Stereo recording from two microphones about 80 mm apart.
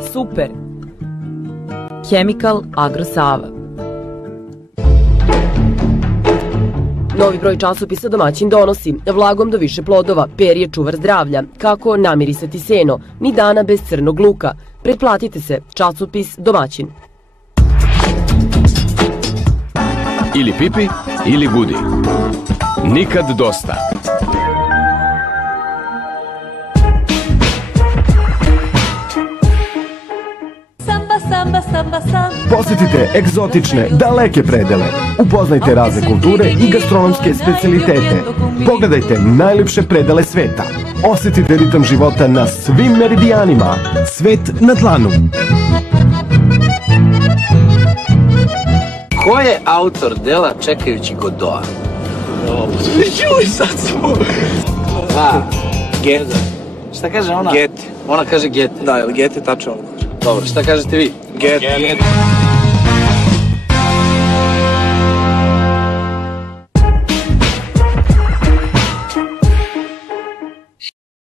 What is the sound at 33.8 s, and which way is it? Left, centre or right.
Speech, centre.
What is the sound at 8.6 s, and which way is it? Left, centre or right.
Speech, centre.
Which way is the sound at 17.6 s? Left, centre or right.
Centre.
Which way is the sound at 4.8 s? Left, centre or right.
Centre.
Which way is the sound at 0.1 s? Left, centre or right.
Centre.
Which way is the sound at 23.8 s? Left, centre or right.
Centre.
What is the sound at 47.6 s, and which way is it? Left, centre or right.
A man's voice, centre.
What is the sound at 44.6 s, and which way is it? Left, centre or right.
Music, centre.